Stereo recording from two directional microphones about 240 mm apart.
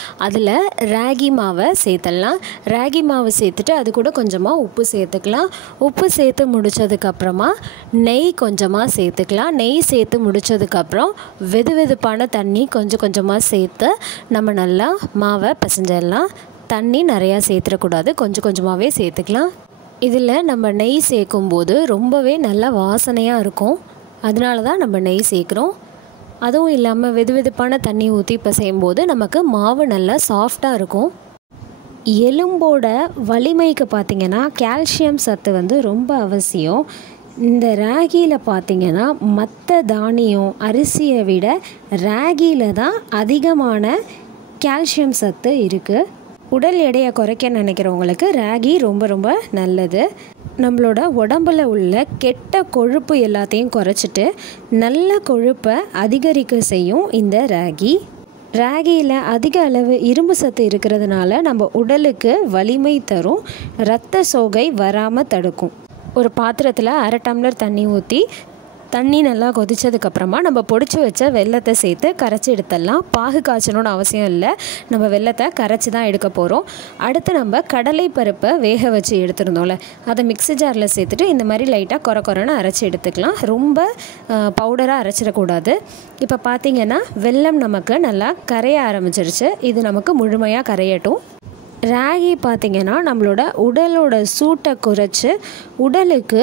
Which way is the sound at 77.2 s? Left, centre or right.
Right.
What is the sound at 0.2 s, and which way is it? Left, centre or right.
A woman's voice, right.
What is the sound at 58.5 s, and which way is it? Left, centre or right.
Speech, right.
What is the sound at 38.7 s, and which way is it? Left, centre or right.
A woman's voice, right.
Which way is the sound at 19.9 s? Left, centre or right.
Right.